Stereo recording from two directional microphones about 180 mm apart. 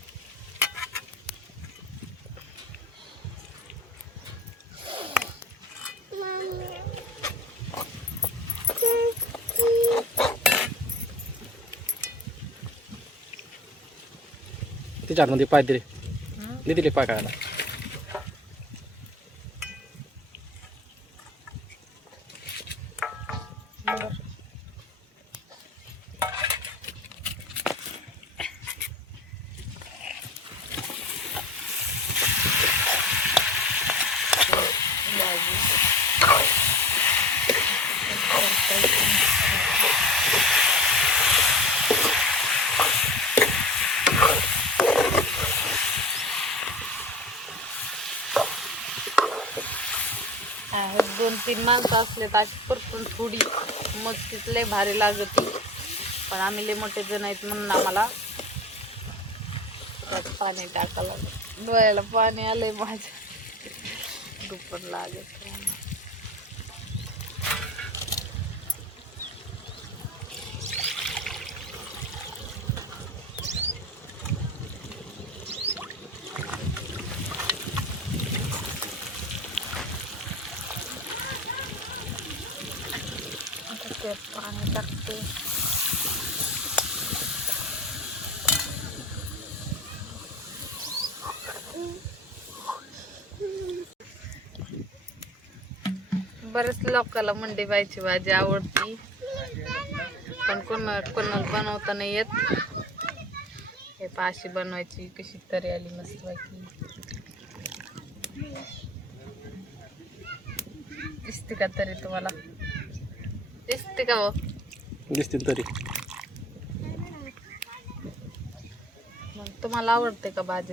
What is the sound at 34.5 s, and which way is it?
Sizzle, 15° left (ahead or behind).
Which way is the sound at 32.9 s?
5° right (ahead or behind).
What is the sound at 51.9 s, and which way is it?
Speech, 15° right (ahead or behind).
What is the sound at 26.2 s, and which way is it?
Stir, 20° right (ahead or behind).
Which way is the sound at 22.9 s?
Centre (ahead or behind).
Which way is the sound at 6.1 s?
50° right (ahead or behind).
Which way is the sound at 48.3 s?
Centre (ahead or behind).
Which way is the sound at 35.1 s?
15° left (ahead or behind).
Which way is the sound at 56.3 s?
5° right (ahead or behind).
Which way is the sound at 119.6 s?
5° right (ahead or behind).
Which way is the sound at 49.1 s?
Centre (ahead or behind).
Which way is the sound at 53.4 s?
30° left (ahead or behind).